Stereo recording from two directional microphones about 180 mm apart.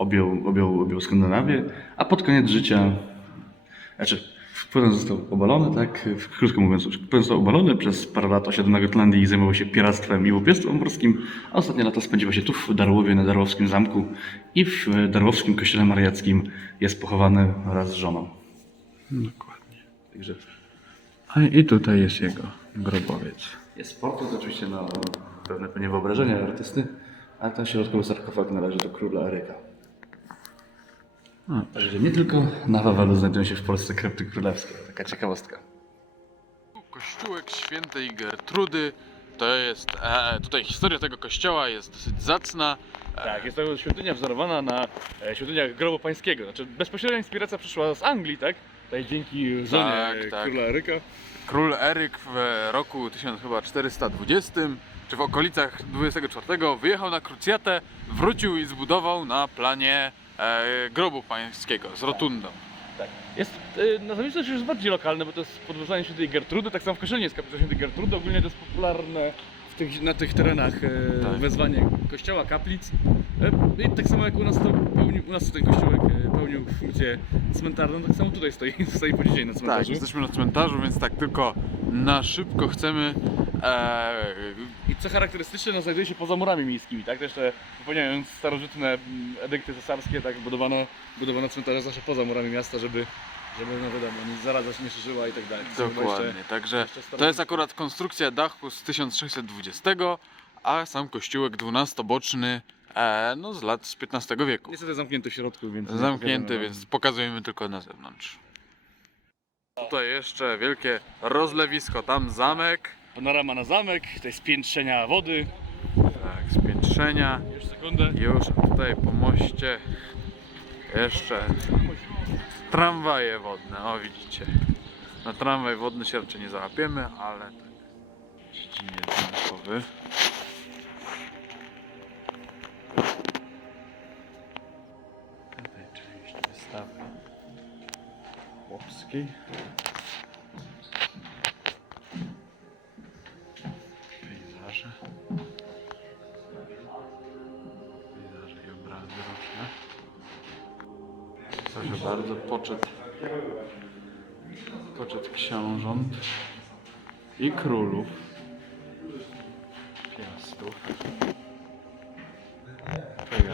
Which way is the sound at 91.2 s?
80° left.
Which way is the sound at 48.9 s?
Centre (ahead or behind).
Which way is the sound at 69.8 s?
55° left (ahead or behind).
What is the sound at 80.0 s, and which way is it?
Speech, 10° right (ahead or behind).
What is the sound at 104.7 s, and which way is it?
Speech, 70° left (ahead or behind).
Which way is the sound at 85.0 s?
80° left.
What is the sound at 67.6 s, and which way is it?
Speech, 15° right (ahead or behind).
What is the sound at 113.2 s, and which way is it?
A man's voice, 55° right (ahead or behind).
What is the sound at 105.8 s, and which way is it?
Speech, centre (ahead or behind).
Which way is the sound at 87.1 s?
5° right (ahead or behind).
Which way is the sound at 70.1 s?
70° left (ahead or behind).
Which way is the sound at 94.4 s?
75° left (ahead or behind).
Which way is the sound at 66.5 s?
10° left (ahead or behind).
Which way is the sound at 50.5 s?
65° left (ahead or behind).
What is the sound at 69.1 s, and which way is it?
Speech, 40° left (ahead or behind).